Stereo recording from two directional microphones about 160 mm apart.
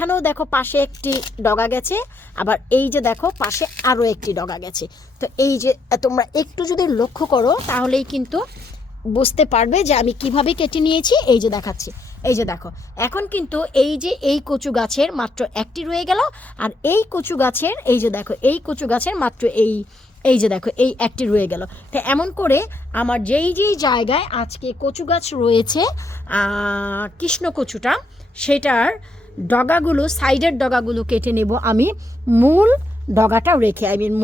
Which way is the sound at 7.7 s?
5° left (ahead or behind).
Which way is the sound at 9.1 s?
35° left (ahead or behind).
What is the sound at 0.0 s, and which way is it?
Speech, 15° left (ahead or behind).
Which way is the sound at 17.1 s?
15° left (ahead or behind).